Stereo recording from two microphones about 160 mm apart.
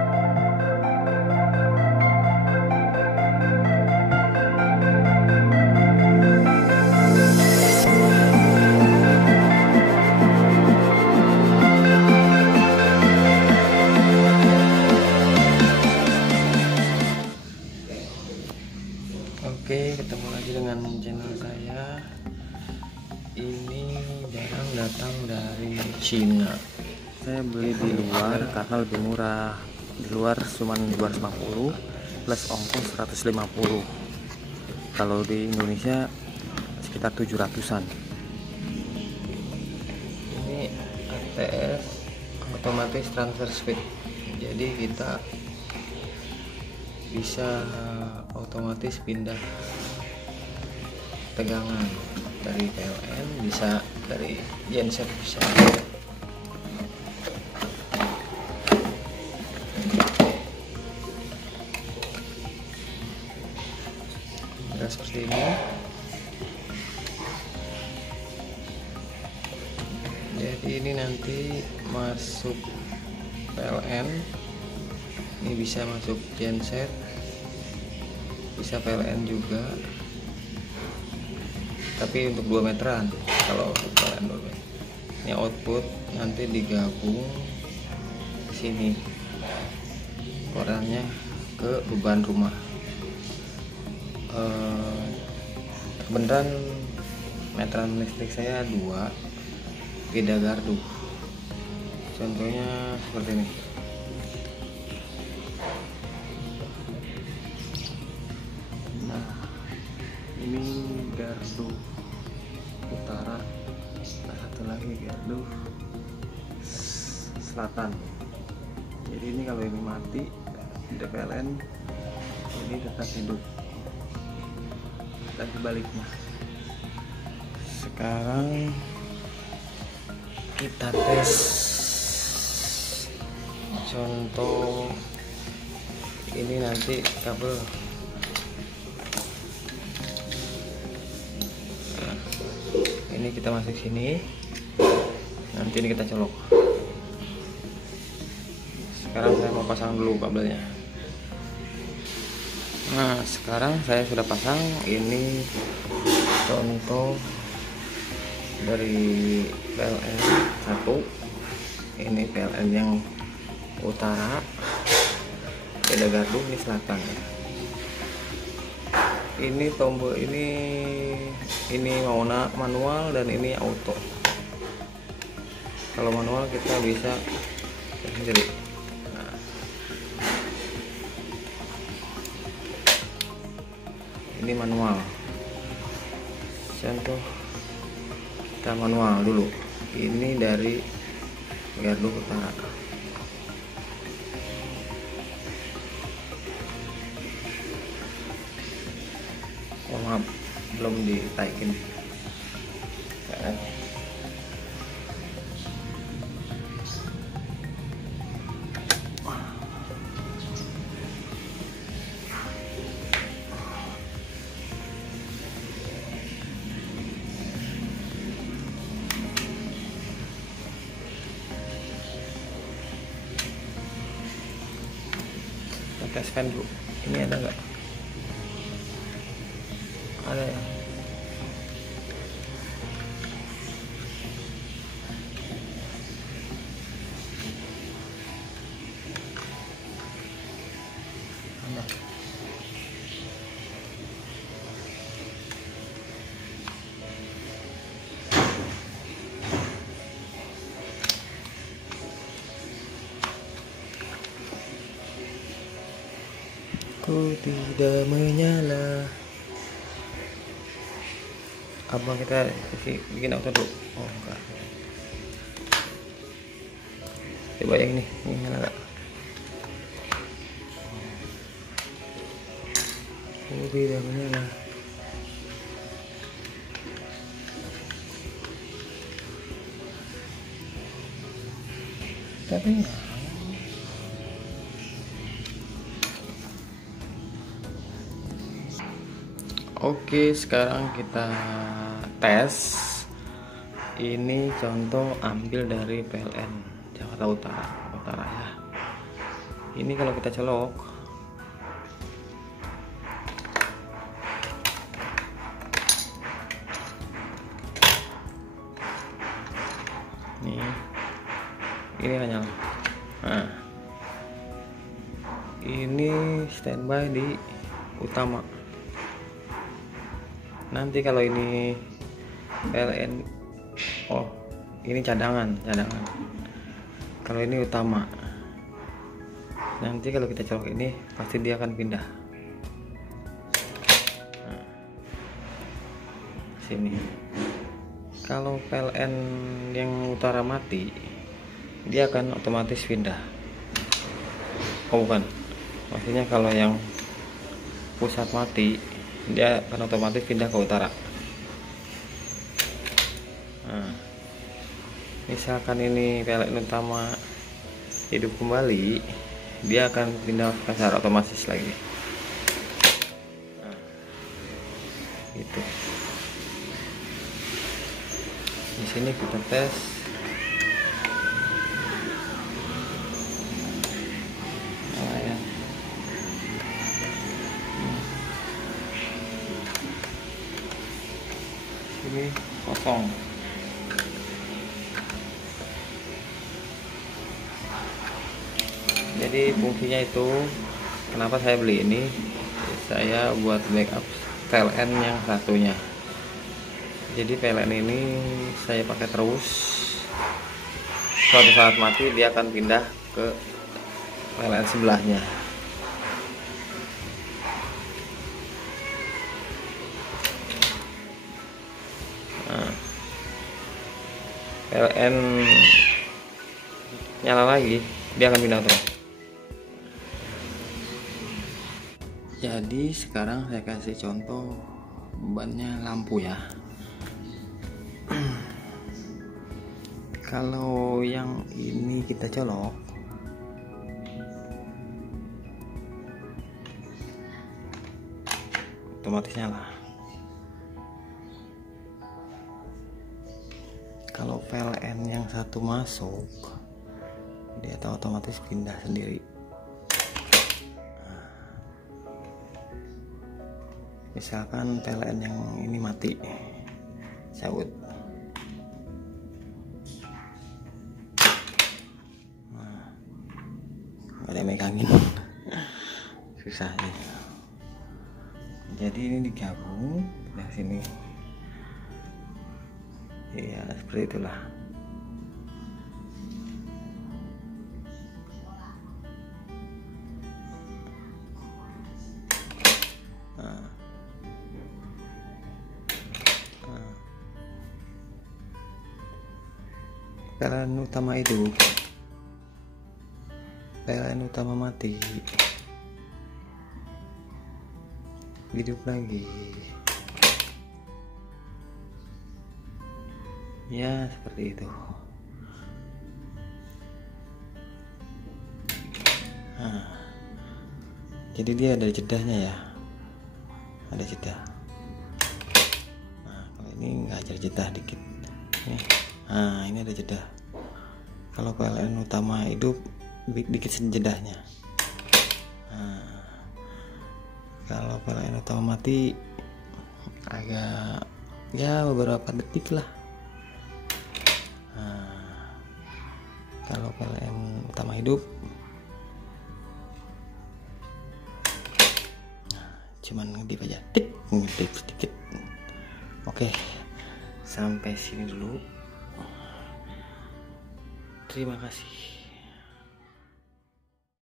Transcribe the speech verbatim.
Oke, ketemu lagi dengan channel saya. Ini barang datang dari Cina. Saya beli di luar karena lebih murah. Di luar cuma dua ratus lima puluh plus ongkos seratus lima puluh. Kalau di Indonesia sekitar tujuh ratusan. Ini A T S otomatis transfer speed. Jadi kita bisa otomatis pindah tegangan dari P L N, bisa dari genset, bisa. Nah, seperti ini. Jadi ini nanti masuk P L N, ini bisa masuk genset, bisa P L N juga, tapi untuk dua meteran. Kalau P L N dua meter, ini output nanti digabung di sini korannya ke beban rumah. Eh, kebenaran meteran listrik saya dua, beda gardu. Contohnya seperti ini. Ini gardu utara, nah satu lagi gardu selatan. Jadi ini kalau ini mati di P L N, ini tetap hidup, dan sebaliknya. Sekarang kita tes contoh ini, nanti kabel ini kita masuk sini, nanti ini kita colok. Sekarang saya mau pasang dulu kabelnya. Nah, sekarang saya sudah pasang. Ini contoh dari P L N satu. Ini P L N yang utara, beda gardu, ini selatan. Ini tombol ini ini mau manual dan ini auto. Kalau manual kita bisa sendiri. Nah, ini manual. Contoh kita manual dulu. Ini dari gardu utara. Oh, maaf, belum ditaikin. Kita scan dulu. Ini ada nggak? Ada ya. Ada. Ku tidak menyala. Abang kita bikin auto dulu. Oh enggak. Coba yang ini, ini nyala enggak? Oh tidak menyala. Tapi enggak. Oke, sekarang kita tes Ini contoh ambil dari P L N Jakarta Utara, Utara ya. Ini kalau kita colok, nih, ini hanya, nah, ini standby di utama. Nanti kalau ini P L N, oh ini cadangan, cadangan. Kalau ini utama. Nanti kalau kita colok ini pasti dia akan pindah. Nah, sini. Kalau P L N yang utara mati, dia akan otomatis pindah. Oh bukan, maksudnya kalau yang pusat mati, dia akan otomatis pindah ke utara. Nah, misalkan ini P L N utama hidup kembali, dia akan pindah ke secara otomatis lagi. Nah, itu. Di sini kita tes. Nah, ya. Sini kosong. Jadi fungsinya itu, kenapa saya beli ini, saya buat backup P L N yang satunya. Jadi P L N ini saya pakai terus, suatu saat mati dia akan pindah ke P L N sebelahnya. Nah, P L N nyala lagi, dia akan pindah terus. Jadi sekarang saya kasih contoh bannya lampu ya. Kalau yang ini kita colok, otomatis nyala. Kalau P L N yang satu masuk, dia tahu otomatis pindah sendiri. Misalkan P L N yang ini mati, cabut. Nah, nggak ada yang megangin, susah nih. Jadi ini digabung dari sini. Iya, seperti itulah. Nah. P L N utama itu, P L N utama mati, hidup lagi. Ya seperti itu. Nah, jadi dia ada jedahnya ya, ada jedah. Nah, kalau ini nggak ada jedah dikit. Nih. Nah, ini ada jeda. Kalau P L N utama hidup, dikit jedahnya. Nah, kalau P L N utama mati, agak ya beberapa detik lah. Nah, kalau P L N utama hidup, nah, cuman ngedip aja, tik, ngedip sedikit. Oke, sampai sini dulu. Terima kasih.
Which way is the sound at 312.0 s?
5° left (ahead or behind).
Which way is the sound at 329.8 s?
10° left (ahead or behind).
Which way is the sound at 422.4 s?
5° left (ahead or behind).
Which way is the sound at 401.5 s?
10° left (ahead or behind).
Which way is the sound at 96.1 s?
Centre (ahead or behind).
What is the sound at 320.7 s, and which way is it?
Speech, 10° left (ahead or behind).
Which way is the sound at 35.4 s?
10° left (ahead or behind).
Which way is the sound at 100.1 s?
Centre (ahead or behind).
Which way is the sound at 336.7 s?
10° left (ahead or behind).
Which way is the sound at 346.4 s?
5° left (ahead or behind).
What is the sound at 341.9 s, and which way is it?
Speech, 5° left (ahead or behind).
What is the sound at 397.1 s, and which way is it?
Speech, 5° left (ahead or behind).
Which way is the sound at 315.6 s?
10° left (ahead or behind).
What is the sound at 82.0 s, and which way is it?
Speech, 5° right (ahead or behind).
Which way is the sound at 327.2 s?
15° left (ahead or behind).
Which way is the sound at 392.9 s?
5° left (ahead or behind).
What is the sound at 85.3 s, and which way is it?
Speech, centre (ahead or behind).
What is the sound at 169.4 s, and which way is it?
Speech, 5° left (ahead or behind).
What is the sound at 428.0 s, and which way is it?
Music, 15° left (ahead or behind).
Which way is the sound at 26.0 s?
5° right (ahead or behind).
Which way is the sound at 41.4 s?
5° right (ahead or behind).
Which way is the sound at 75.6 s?
Centre (ahead or behind).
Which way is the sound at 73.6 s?
Centre (ahead or behind).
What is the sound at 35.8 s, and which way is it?
Speech, centre (ahead or behind).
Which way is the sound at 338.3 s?
15° left (ahead or behind).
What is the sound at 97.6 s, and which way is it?
Speech, centre (ahead or behind).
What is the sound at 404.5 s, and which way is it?
Speech, 15° left (ahead or behind).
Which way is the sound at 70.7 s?
Centre (ahead or behind).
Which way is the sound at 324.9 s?
10° left (ahead or behind).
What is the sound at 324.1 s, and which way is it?
Speech, centre (ahead or behind).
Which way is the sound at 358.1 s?
15° left (ahead or behind).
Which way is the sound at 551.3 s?
Centre (ahead or behind).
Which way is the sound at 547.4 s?
15° left (ahead or behind).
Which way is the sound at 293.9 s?
10° left (ahead or behind).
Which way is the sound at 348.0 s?
5° left (ahead or behind).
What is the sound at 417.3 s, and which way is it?
Speech, 5° left (ahead or behind).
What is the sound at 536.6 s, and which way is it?
Speech, 35° left (ahead or behind).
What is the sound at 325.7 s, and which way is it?
Speech, centre (ahead or behind).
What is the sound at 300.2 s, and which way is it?
Speech, 5° left (ahead or behind).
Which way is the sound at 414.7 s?
5° left (ahead or behind).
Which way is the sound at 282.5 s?
Centre (ahead or behind).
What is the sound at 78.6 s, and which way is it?
Speech, centre (ahead or behind).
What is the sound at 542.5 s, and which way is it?
Speech, 35° left (ahead or behind).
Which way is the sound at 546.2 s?
40° left (ahead or behind).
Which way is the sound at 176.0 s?
Centre (ahead or behind).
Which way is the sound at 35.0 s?
Centre (ahead or behind).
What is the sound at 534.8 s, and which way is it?
Music, 35° left (ahead or behind).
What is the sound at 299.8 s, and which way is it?
Speech, 10° left (ahead or behind).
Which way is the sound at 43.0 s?
5° right (ahead or behind).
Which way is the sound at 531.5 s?
35° left (ahead or behind).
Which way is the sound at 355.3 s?
15° left (ahead or behind).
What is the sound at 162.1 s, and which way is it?
Speech, 10° left (ahead or behind).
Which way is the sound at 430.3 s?
20° left (ahead or behind).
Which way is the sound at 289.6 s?
5° left (ahead or behind).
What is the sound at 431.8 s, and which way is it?
Speech, 20° left (ahead or behind).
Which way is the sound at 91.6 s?
Centre (ahead or behind).